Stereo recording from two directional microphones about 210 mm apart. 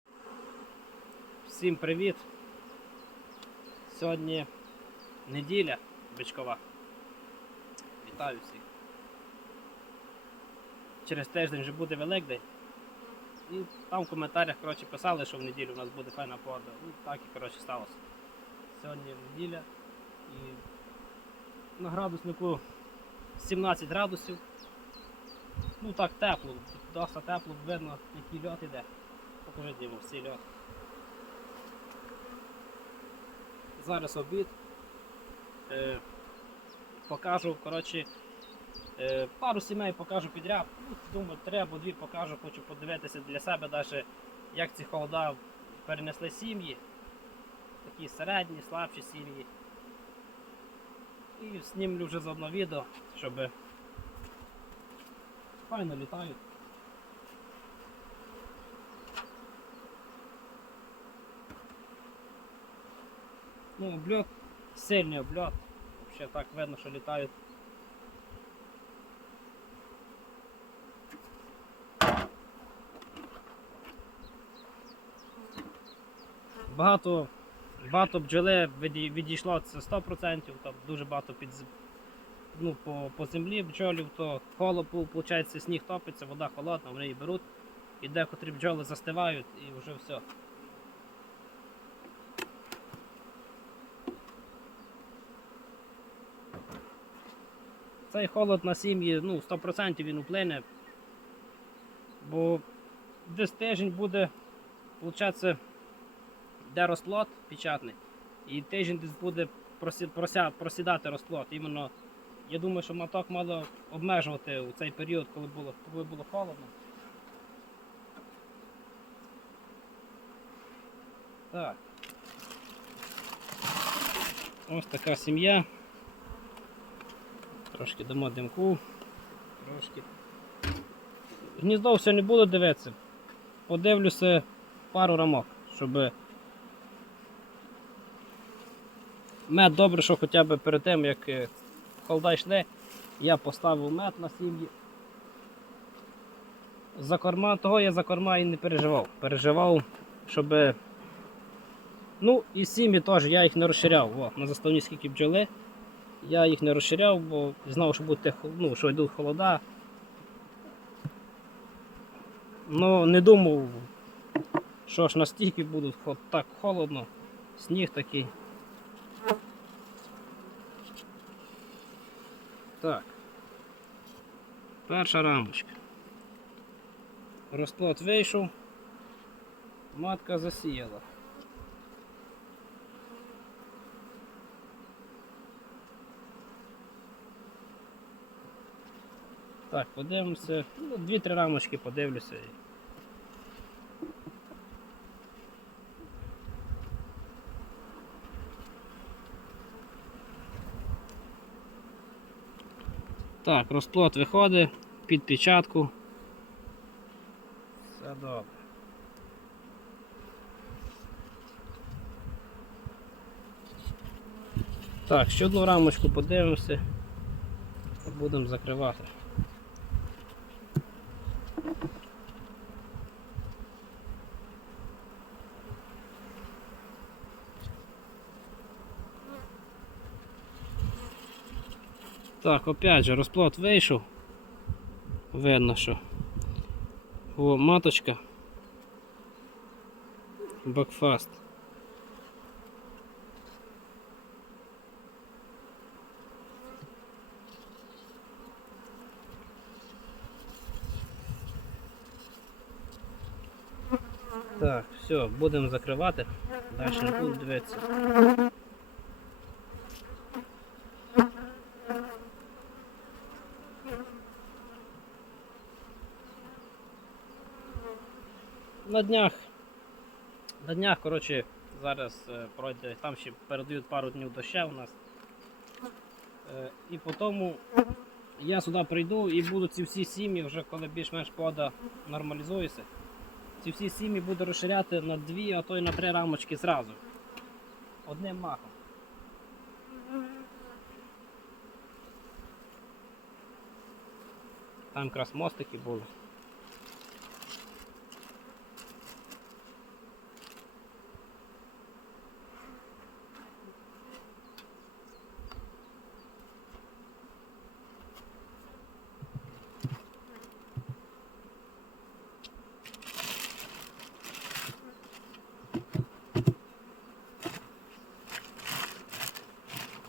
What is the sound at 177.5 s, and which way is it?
Bee, 45° left (ahead or behind).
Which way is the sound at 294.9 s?
5° left (ahead or behind).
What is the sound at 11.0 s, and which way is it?
Speech, 5° right (ahead or behind).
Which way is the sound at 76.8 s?
25° left (ahead or behind).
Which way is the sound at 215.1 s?
25° left (ahead or behind).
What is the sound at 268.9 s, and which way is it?
Bee, 30° left (ahead or behind).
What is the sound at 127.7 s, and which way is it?
Bee, 25° left (ahead or behind).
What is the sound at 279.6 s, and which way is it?
Bee, 15° left (ahead or behind).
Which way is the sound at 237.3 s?
30° left (ahead or behind).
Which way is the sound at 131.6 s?
25° left (ahead or behind).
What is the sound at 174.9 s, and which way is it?
Speech, 45° left (ahead or behind).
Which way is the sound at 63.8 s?
55° left (ahead or behind).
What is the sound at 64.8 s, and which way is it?
Speech, 30° left (ahead or behind).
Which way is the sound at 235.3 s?
30° left (ahead or behind).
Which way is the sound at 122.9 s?
20° right (ahead or behind).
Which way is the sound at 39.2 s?
5° right (ahead or behind).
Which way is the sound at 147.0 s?
20° left (ahead or behind).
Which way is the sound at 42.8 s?
5° right (ahead or behind).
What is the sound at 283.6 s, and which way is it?
Speech, 5° left (ahead or behind).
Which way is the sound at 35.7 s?
55° right (ahead or behind).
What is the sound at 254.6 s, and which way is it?
Bee, 5° left (ahead or behind).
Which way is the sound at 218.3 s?
25° left (ahead or behind).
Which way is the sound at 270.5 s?
5° left (ahead or behind).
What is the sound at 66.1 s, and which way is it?
Bee, centre (ahead or behind).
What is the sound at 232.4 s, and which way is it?
Speech, 30° left (ahead or behind).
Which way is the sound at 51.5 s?
5° right (ahead or behind).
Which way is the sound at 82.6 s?
10° left (ahead or behind).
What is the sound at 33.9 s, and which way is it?
Insect, 20° right (ahead or behind).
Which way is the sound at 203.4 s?
30° left (ahead or behind).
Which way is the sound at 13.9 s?
5° right (ahead or behind).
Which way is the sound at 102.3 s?
Centre (ahead or behind).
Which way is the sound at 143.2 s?
20° left (ahead or behind).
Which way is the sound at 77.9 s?
5° left (ahead or behind).